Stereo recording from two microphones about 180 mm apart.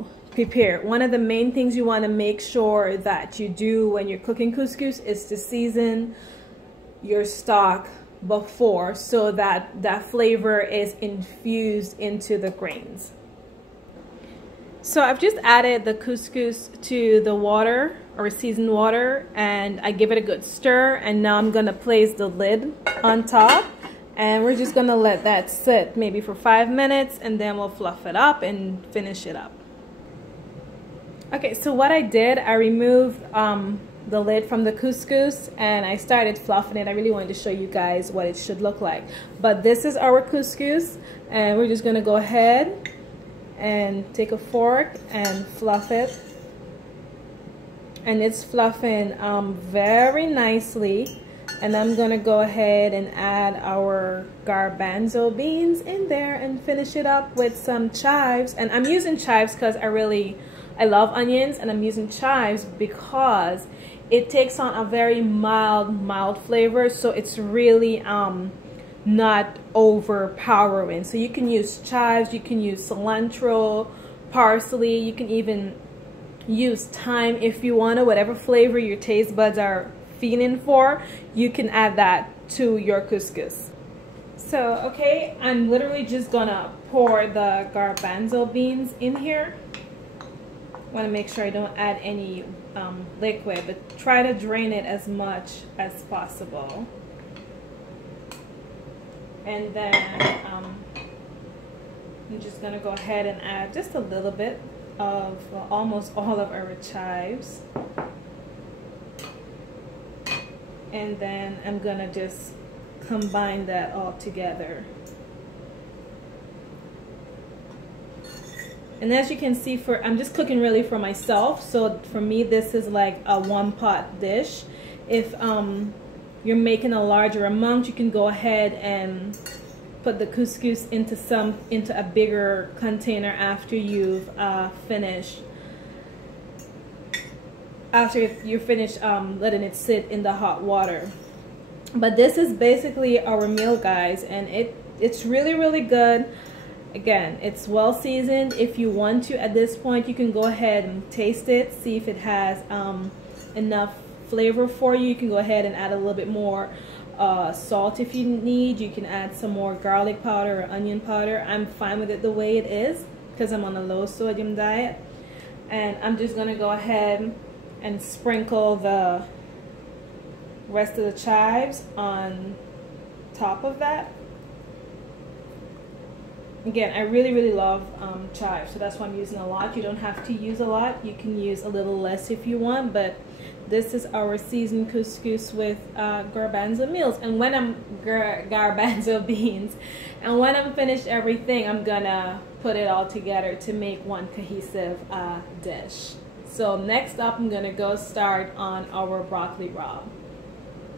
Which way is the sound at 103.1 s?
45° right (ahead or behind).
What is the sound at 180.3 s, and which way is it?
Speech, 45° right (ahead or behind).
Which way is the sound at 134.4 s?
40° right (ahead or behind).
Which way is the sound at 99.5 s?
45° right (ahead or behind).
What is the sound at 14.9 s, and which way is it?
A woman's voice, centre (ahead or behind).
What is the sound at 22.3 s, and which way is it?
A woman's voice, 15° right (ahead or behind).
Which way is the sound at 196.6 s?
30° right (ahead or behind).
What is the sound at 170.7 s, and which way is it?
Speech, 45° right (ahead or behind).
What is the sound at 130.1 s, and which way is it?
A woman's voice, 40° right (ahead or behind).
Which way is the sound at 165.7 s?
50° right (ahead or behind).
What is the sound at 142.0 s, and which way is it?
A woman's voice, 35° right (ahead or behind).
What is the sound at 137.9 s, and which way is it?
A woman's voice, 40° right (ahead or behind).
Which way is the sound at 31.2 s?
5° right (ahead or behind).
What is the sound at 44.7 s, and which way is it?
Dishes, 20° right (ahead or behind).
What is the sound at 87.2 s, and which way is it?
Speech, 45° right (ahead or behind).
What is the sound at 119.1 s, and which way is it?
A woman's voice, 40° right (ahead or behind).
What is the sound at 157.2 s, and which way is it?
Speech, 35° right (ahead or behind).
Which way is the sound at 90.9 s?
50° right (ahead or behind).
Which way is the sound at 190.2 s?
45° right (ahead or behind).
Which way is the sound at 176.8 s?
40° right (ahead or behind).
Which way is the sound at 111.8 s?
45° right (ahead or behind).